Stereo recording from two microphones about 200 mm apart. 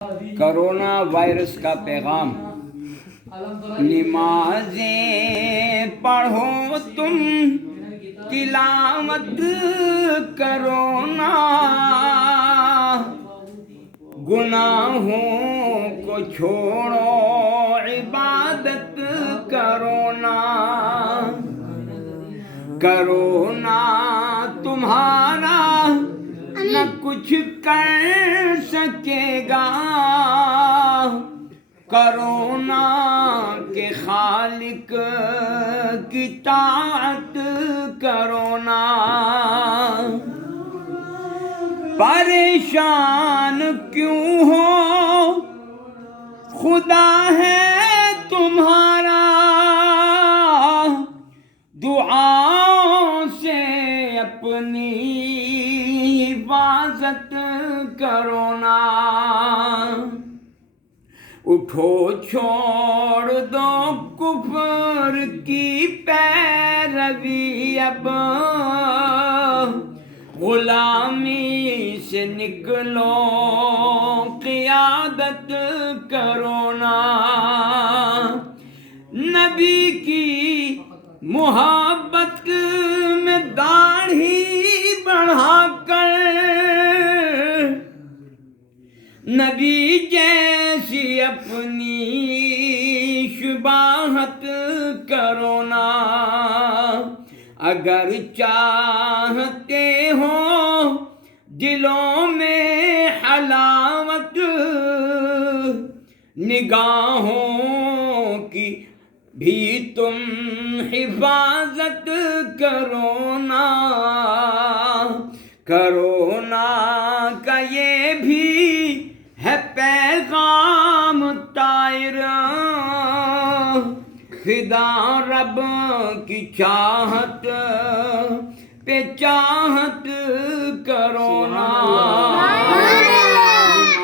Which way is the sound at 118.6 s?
5° right (ahead or behind).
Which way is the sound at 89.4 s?
20° right (ahead or behind).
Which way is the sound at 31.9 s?
20° right (ahead or behind).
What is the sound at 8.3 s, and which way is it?
Singing, 15° right (ahead or behind).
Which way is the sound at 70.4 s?
25° right (ahead or behind).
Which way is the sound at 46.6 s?
20° right (ahead or behind).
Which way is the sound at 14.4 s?
20° right (ahead or behind).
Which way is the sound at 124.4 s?
20° right (ahead or behind).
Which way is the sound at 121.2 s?
5° right (ahead or behind).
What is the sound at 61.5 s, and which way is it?
Music, 20° right (ahead or behind).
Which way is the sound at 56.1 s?
25° right (ahead or behind).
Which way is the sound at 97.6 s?
20° right (ahead or behind).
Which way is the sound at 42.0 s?
15° right (ahead or behind).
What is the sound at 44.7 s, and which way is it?
Music, 15° right (ahead or behind).